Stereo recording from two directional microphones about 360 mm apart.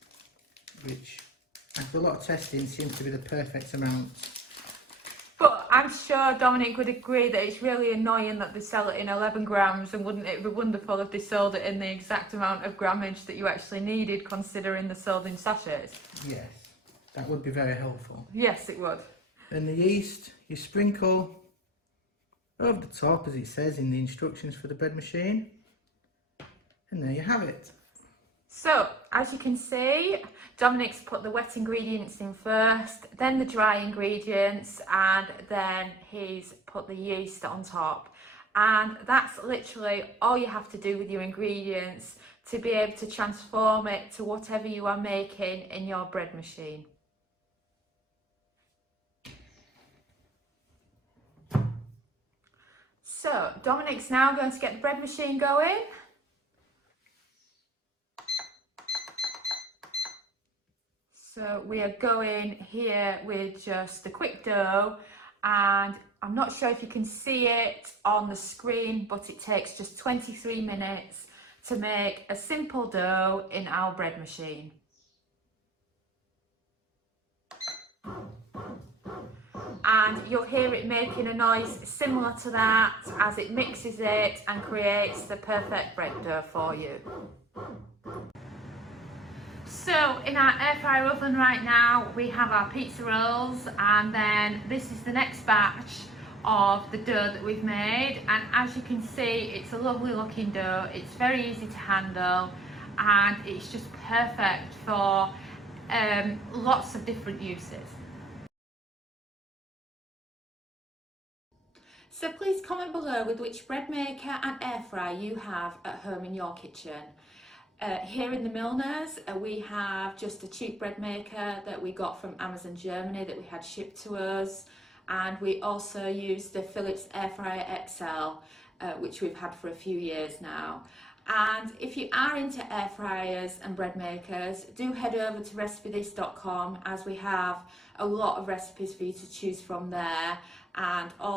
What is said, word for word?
which after a lot of testing seems to be the perfect amount. But I'm sure Dominic would agree that it's really annoying that they sell it in eleven grams, and wouldn't it be wonderful if they sold it in the exact amount of grammage that you actually needed, considering they're sold in sachets? Yes, that would be very helpful. Yes, it would. Then the yeast, you sprinkle over the top as it says in the instructions for the bread machine, and there you have it. So, as you can see, Dominic's put the wet ingredients in first, then the dry ingredients, and then he's put the yeast on top. And that's literally all you have to do with your ingredients to be able to transform it to whatever you are making in your bread machine. So, Dominic's now going to get the bread machine going. So we are going here with just the quick dough, and I'm not sure if you can see it on the screen, but it takes just twenty-three minutes to make a simple dough in our bread machine. And you'll hear it making a noise similar to that as it mixes it and creates the perfect bread dough for you. So in our air fryer oven right now we have our pizza rolls, and then this is the next batch of the dough that we've made, and as you can see it's a lovely looking dough. It's very easy to handle and it's just perfect for um, lots of different uses. So please comment below with which bread maker and air fryer you have at home in your kitchen. Uh, here in the Milners, uh, we have just a cheap bread maker that we got from Amazon Germany that we had shipped to us, and we also use the Philips Air Fryer X L, uh, which we've had for a few years now. And if you are into air fryers and bread makers, do head over to recipe this dot com, as we have a lot of recipes for you to choose from there, and all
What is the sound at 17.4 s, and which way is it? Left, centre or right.
Speech, left.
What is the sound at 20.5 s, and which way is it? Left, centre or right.
Speech, left.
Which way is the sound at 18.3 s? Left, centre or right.
Centre.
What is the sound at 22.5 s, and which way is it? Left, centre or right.
Speech, left.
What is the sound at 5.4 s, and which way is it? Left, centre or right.
A woman's voice, centre.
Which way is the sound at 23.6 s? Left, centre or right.
Left.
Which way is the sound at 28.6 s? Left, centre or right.
Centre.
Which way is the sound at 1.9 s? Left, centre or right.
Left.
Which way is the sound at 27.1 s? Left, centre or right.
Left.